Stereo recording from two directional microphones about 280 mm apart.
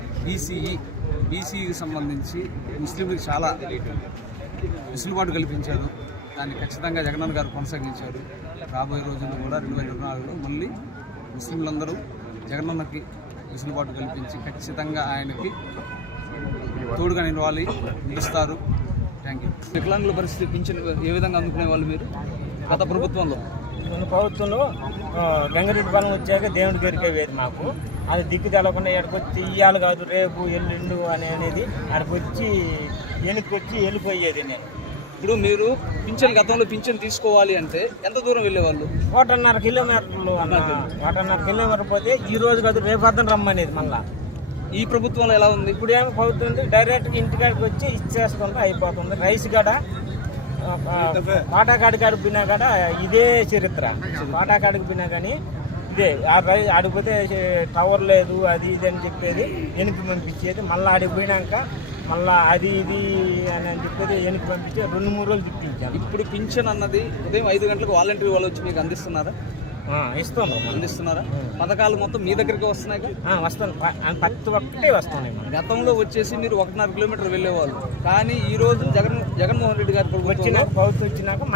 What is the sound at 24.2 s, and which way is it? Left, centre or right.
Speech, centre.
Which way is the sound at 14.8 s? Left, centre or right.
Centre.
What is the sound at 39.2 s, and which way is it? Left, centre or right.
Speech, centre.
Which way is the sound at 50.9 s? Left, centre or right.
Centre.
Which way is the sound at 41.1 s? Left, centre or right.
Centre.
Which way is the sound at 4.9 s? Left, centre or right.
Centre.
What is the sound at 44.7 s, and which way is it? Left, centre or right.
Speech, left.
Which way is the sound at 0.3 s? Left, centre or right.
Centre.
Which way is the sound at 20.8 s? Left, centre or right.
Left.